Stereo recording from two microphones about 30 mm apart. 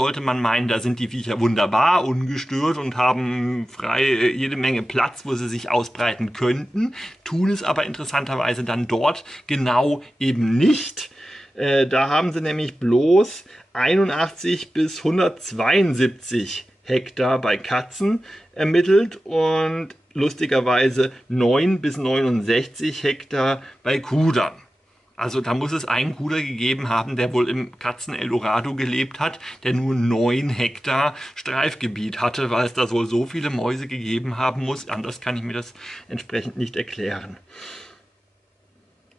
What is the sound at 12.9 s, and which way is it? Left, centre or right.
Speech, centre.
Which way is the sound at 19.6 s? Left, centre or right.
Centre.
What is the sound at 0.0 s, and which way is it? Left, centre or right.
Speech, centre.